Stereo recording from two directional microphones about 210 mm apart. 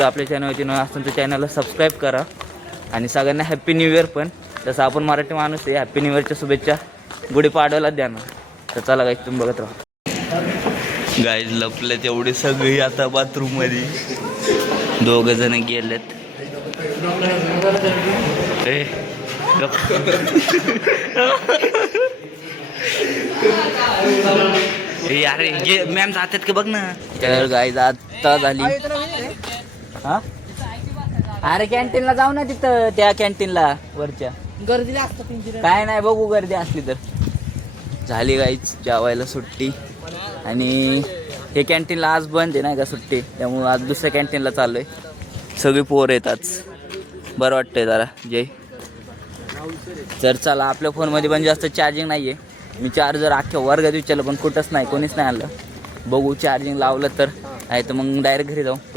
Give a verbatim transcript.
आपल्या चॅनलवरती नवीन असेल तर चॅनलला सबस्क्राईब करा आणि सगळ्यांना हॅप्पी न्यू इयर पण. तसं आपण मराठी माणूस आहे, हॅप्पी न्यू इयरच्या शुभेच्छा गुढीपाडव्याला द्या ना. तर चला गाईज तुम्ही बघत राहा. गाईज लपले तेवढी सगळी आता बाथरूममध्ये, दोघं जण गेलेत. ए अरे गे मॅम जातात का बघ ना. तर गाईज आता झाली. हा अरे कॅन्टीनला जाऊ ना, तिथं त्या कॅन्टीनला वरच्या गर्दी काय नाही, बघू गर्दी असली तर. झाली गाईज जेवायला सुट्टी आणि हे कॅन्टीनला आज बंद आहे नाही का सुट्टी, त्यामुळं आज दुसऱ्या कॅन्टीनला चाललो आहे. सगळी पोरं येतात, बरं वाटतंय जरा. जय तर चला. आपल्या फोनमध्ये पण जास्त चार्जिंग नाही आहे. मी चार्जर अख्ख्या वर्गात विचारलं पण कुठंच नाही, कोणीच नाही आलं. बघू चार्जिंग लावलं तर, नाही तर मग डायरेक्ट घरी जाऊ.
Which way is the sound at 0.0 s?
5° right (ahead or behind).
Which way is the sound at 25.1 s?
5° right (ahead or behind).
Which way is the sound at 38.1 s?
Centre (ahead or behind).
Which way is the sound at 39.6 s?
5° right (ahead or behind).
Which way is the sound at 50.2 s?
25° right (ahead or behind).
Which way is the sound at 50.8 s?
5° right (ahead or behind).